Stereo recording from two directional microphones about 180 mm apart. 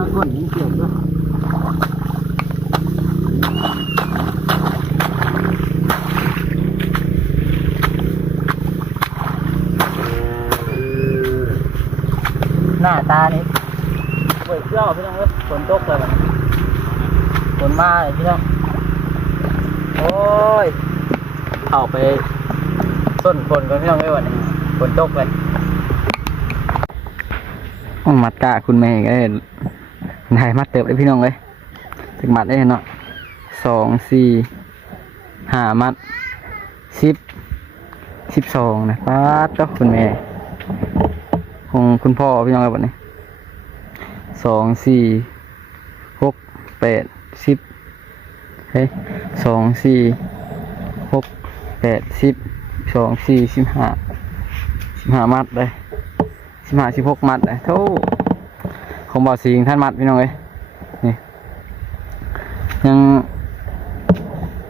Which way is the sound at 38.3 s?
20° right (ahead or behind).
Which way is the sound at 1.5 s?
20° right (ahead or behind).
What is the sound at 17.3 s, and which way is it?
Speech, 20° right (ahead or behind).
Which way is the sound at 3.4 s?
25° right (ahead or behind).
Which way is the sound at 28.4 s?
15° right (ahead or behind).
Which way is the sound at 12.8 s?
20° right (ahead or behind).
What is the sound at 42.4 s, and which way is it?
Speech, 20° right (ahead or behind).